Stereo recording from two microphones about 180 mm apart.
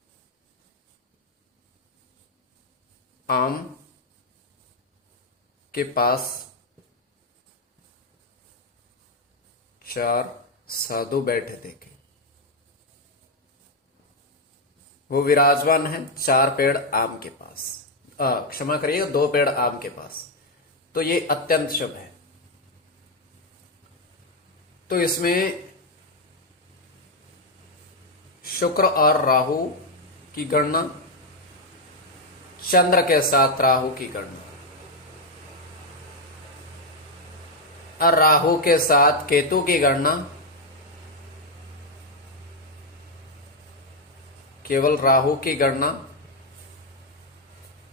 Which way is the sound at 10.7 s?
55° left (ahead or behind).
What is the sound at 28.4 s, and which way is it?
Speech, 55° left (ahead or behind).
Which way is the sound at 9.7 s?
55° left (ahead or behind).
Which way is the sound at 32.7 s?
55° left (ahead or behind).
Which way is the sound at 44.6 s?
50° left (ahead or behind).